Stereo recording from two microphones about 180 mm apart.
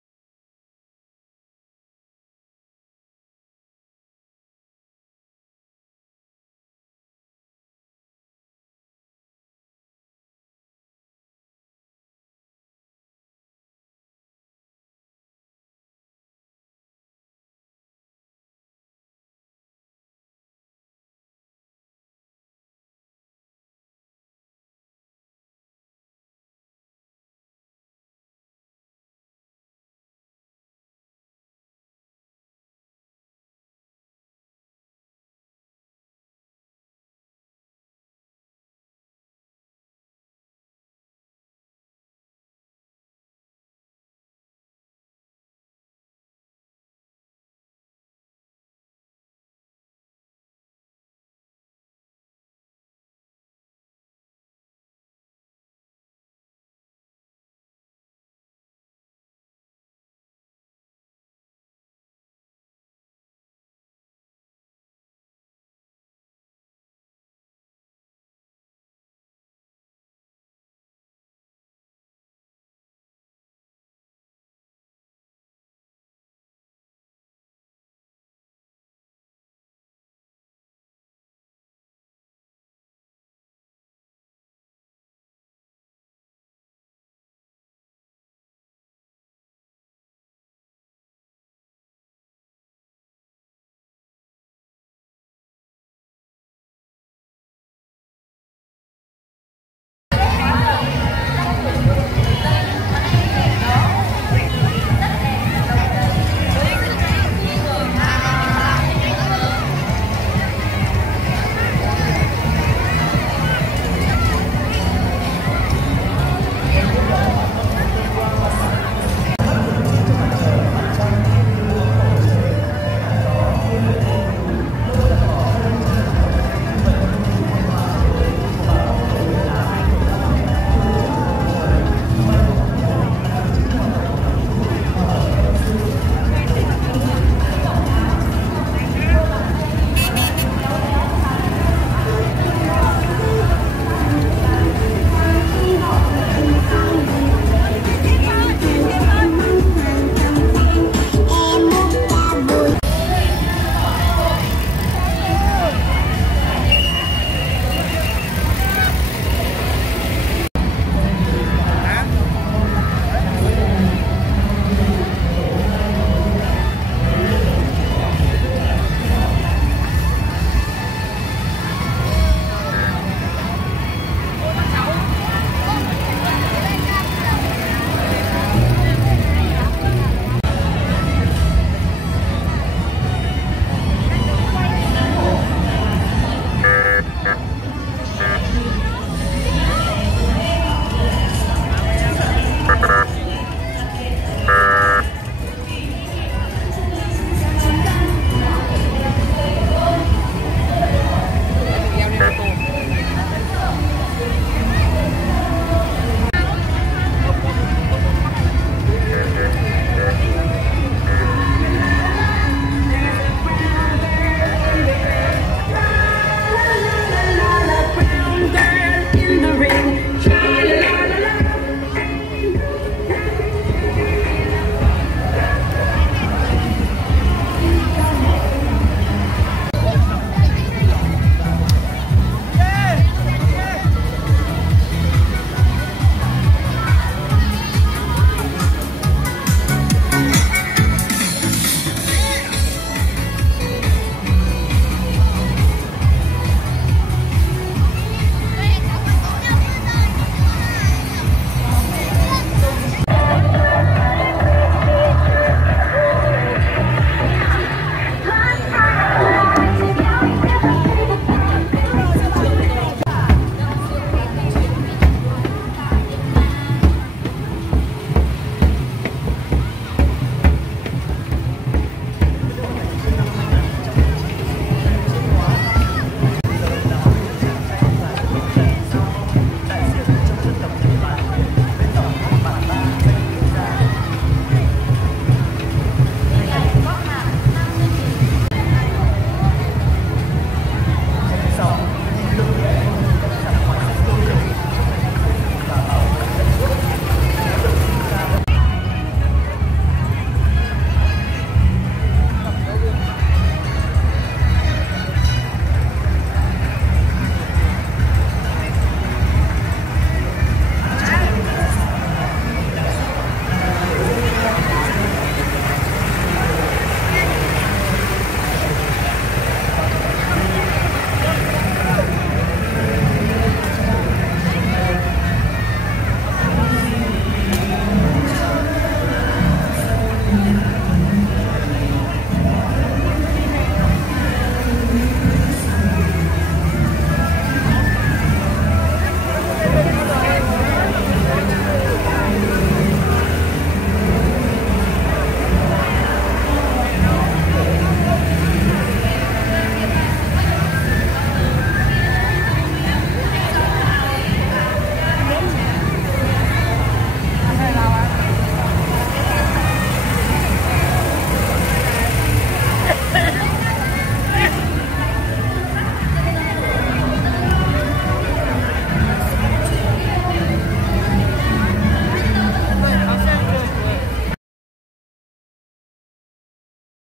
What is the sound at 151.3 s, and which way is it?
Music, 25° left (ahead or behind).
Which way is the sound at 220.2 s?
35° left (ahead or behind).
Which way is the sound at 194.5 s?
15° left (ahead or behind).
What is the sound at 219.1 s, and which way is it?
Music, 10° left (ahead or behind).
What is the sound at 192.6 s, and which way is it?
Vehicle, 20° left (ahead or behind).